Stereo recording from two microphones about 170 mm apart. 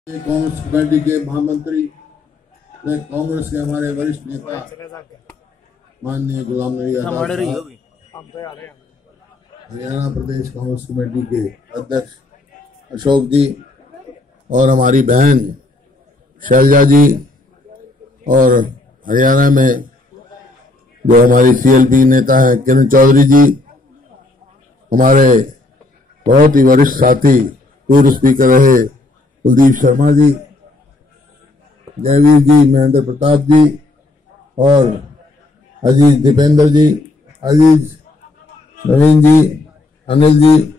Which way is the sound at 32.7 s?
35° right (ahead or behind).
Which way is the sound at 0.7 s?
15° right (ahead or behind).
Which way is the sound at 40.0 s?
30° left (ahead or behind).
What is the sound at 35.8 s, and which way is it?
A man's voice, 25° right (ahead or behind).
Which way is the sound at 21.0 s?
55° right (ahead or behind).